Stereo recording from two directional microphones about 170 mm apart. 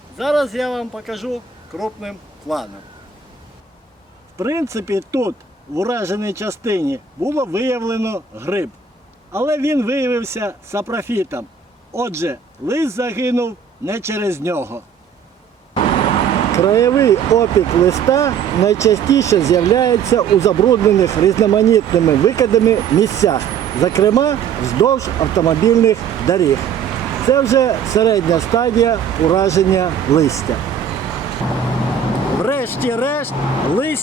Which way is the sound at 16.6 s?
20° left (ahead or behind).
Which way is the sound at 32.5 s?
10° left (ahead or behind).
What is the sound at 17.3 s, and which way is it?
Speech, 40° left (ahead or behind).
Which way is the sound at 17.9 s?
20° left (ahead or behind).